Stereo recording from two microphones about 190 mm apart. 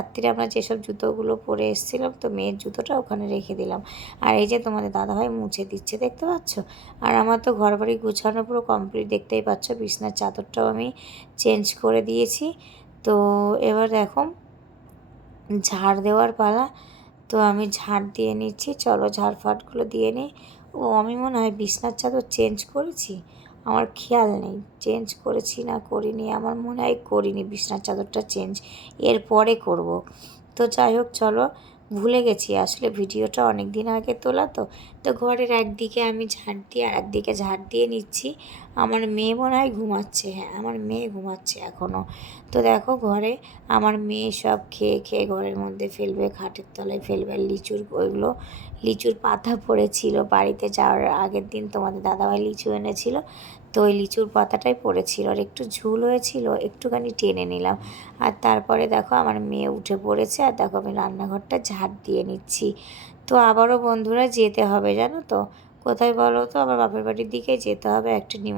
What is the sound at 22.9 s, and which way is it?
A woman's voice, 30° right (ahead or behind).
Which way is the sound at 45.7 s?
40° right (ahead or behind).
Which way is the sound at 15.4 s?
25° right (ahead or behind).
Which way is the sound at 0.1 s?
30° right (ahead or behind).